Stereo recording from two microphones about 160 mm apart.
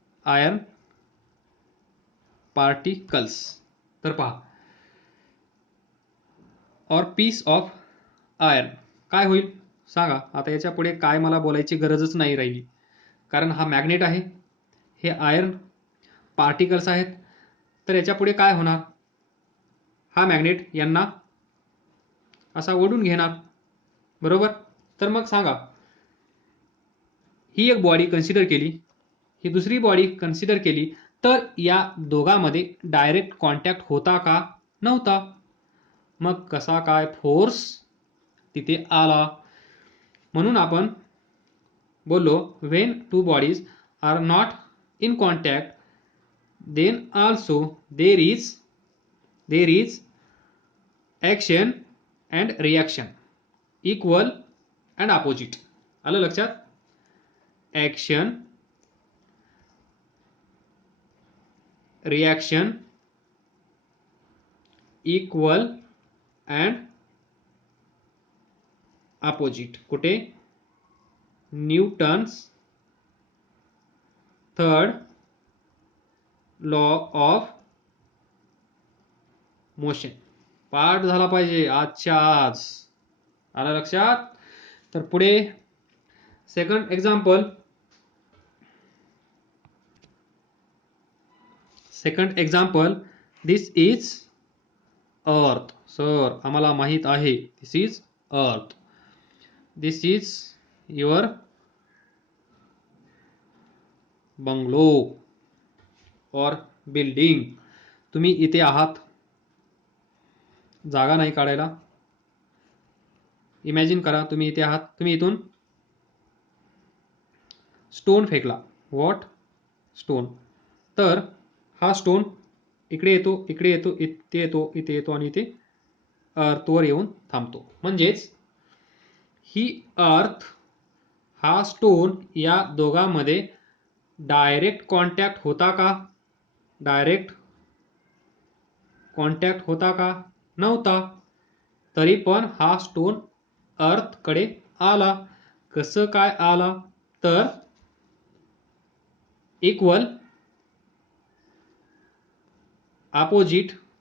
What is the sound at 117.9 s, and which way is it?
Speech, 55° left (ahead or behind).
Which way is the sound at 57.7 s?
50° left (ahead or behind).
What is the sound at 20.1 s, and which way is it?
Speech, 60° left (ahead or behind).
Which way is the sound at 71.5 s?
50° left (ahead or behind).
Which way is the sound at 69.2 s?
50° left (ahead or behind).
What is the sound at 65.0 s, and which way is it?
Speech, 55° left (ahead or behind).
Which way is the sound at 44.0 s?
50° left (ahead or behind).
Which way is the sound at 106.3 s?
60° left (ahead or behind).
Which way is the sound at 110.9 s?
50° left (ahead or behind).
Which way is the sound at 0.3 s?
60° left (ahead or behind).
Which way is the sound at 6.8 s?
55° left (ahead or behind).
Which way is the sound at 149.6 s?
45° left (ahead or behind).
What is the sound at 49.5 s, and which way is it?
Speech, 55° left (ahead or behind).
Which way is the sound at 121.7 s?
40° left (ahead or behind).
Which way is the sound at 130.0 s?
50° left (ahead or behind).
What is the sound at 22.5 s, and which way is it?
Speech, 65° left (ahead or behind).